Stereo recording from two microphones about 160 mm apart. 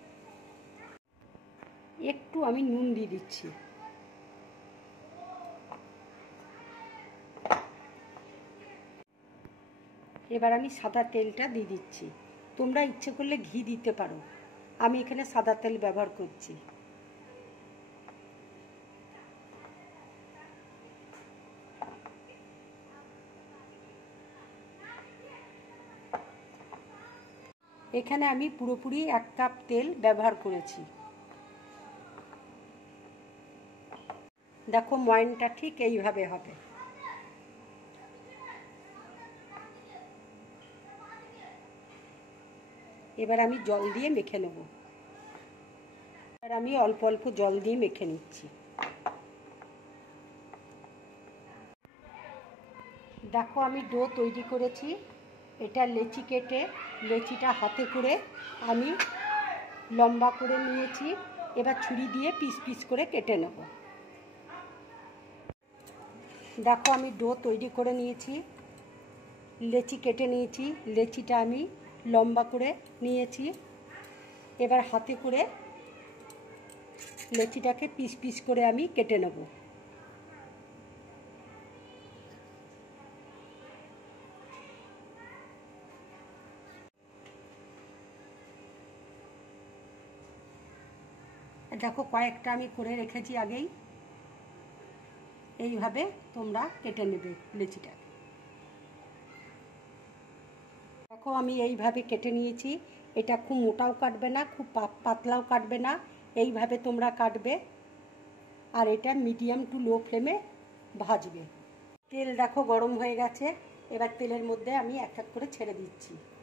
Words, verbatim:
একটু আমি নুন দিয়ে দিচ্ছি। এবার আমি সাদা তেলটা দিয়ে দিচ্ছি। তোমরা ইচ্ছে করলে ঘি দিতে পারো, আমি এখানে সাদা তেল ব্যবহার করছি। এখানে আমি পুরোপুরি এক কাপ তেল ব্যবহার করেছি। দেখো ময়নটা ঠিক এইভাবে হবে। এবার আমি জল দিয়ে মেখে নেব। এবার আমি অল্প অল্প জল দিয়ে মেখে নিচ্ছি। দেখো আমি ডো তৈরি করেছি। এটা লেচি কেটে লেচিটা হাতে করে আমি লম্বা করে নিয়েছি। এবার ছুরি দিয়ে পিস পিস করে কেটে নেব। দেখো আমি ডো তৈরি করে নিয়েছি, লেচি কেটে নিয়েছি। লেচিটা আমি লম্বা করে নিয়েছি। এবার হাতে করে লেচিটাকে পিস পিস করে আমি কেটে নেব। দেখো কয়েকটা আমি করে রেখেছি আগেই। এইভাবে তোমরা কেটে নেবে লেচিটা। দেখো আমি এইভাবে কেটে নিয়েছি। এটা খুব মোটাও কাটবে না, খুব পাতলাও কাটবে না, এইভাবে তোমরা কাটবে। আর এটা মিডিয়াম টু লো ফ্লেমে ভাজবে। তেল দেখো গরম হয়ে গেছে। এবার তেলের মধ্যে আমি এক এক করে ছেড়ে দিচ্ছি।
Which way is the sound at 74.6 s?
45° left (ahead or behind).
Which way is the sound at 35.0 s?
45° left (ahead or behind).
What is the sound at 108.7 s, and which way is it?
A woman's voice, 25° left (ahead or behind).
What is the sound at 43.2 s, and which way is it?
A woman's voice, 40° left (ahead or behind).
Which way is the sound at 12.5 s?
50° left (ahead or behind).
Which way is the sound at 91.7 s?
15° left (ahead or behind).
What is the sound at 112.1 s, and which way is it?
A woman's voice, 10° left (ahead or behind).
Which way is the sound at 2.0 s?
40° left (ahead or behind).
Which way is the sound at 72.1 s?
40° left (ahead or behind).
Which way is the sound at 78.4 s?
45° left (ahead or behind).